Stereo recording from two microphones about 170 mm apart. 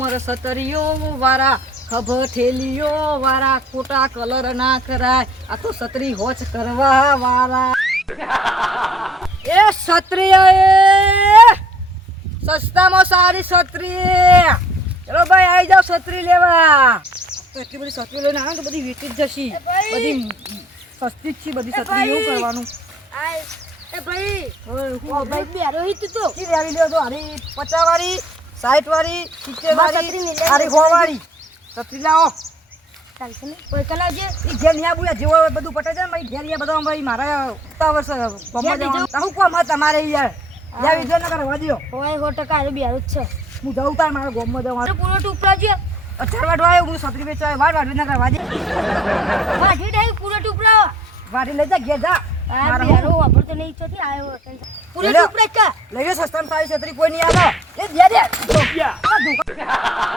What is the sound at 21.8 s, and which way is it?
Speech, 15° left (ahead or behind).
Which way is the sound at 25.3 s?
15° right (ahead or behind).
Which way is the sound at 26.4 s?
5° left (ahead or behind).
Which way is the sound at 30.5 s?
10° left (ahead or behind).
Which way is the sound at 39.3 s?
15° left (ahead or behind).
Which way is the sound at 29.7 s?
20° right (ahead or behind).